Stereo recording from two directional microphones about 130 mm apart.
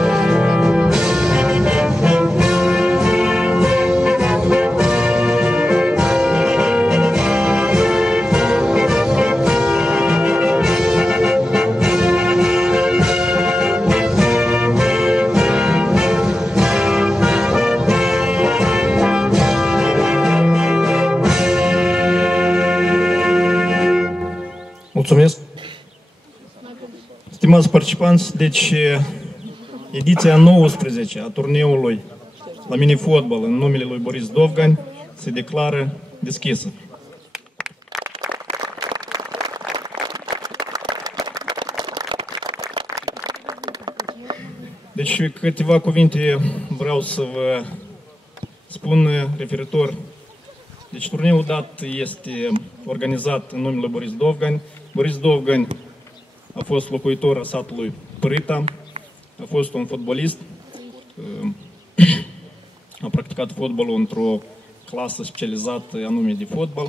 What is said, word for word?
Mulțumesc! Stimați participanți, deci ediția nouăsprezece a turneului la mini-fotbal în numele lui Boris Dovgani se declară deschisă. Deci câteva cuvinte vreau să vă spun referitor. Deci turneul dat este organizat în numele lui Boris Dovgani. Boris Dovgani a fost locuitor a satului Prâta, a fost un fotbalist, a practicat fotbalul într-o clasă specializată anume de fotbal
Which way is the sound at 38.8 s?
30° right (ahead or behind).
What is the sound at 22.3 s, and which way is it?
Music, 5° right (ahead or behind).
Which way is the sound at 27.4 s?
Centre (ahead or behind).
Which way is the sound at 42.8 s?
25° right (ahead or behind).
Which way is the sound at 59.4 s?
10° left (ahead or behind).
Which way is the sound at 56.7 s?
10° left (ahead or behind).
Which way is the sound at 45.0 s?
10° left (ahead or behind).